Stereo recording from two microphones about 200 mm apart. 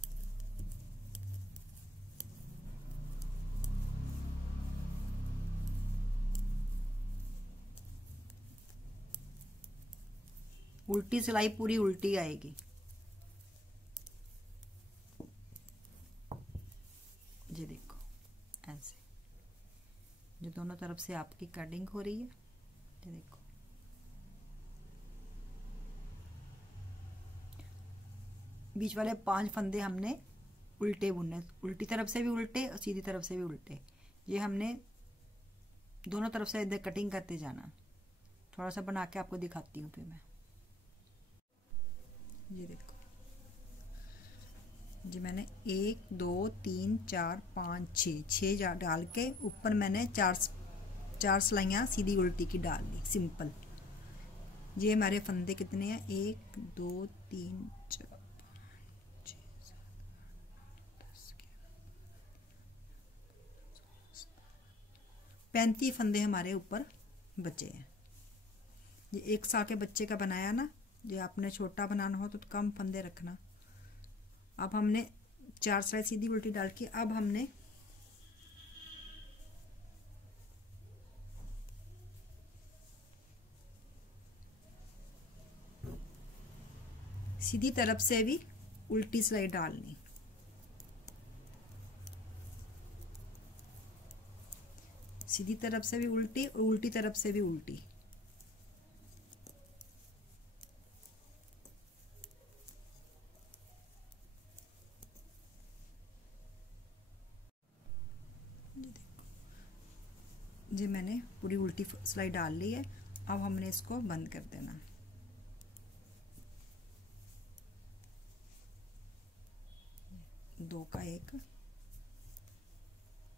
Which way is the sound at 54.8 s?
45° left (ahead or behind).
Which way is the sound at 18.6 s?
5° right (ahead or behind).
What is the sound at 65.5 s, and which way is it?
Speech, 45° left (ahead or behind).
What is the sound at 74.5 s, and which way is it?
Speech, 45° left (ahead or behind).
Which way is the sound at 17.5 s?
Centre (ahead or behind).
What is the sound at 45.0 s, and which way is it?
Speech, 50° left (ahead or behind).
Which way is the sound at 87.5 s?
45° left (ahead or behind).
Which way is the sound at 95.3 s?
45° left (ahead or behind).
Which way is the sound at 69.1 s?
45° left (ahead or behind).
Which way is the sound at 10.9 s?
5° right (ahead or behind).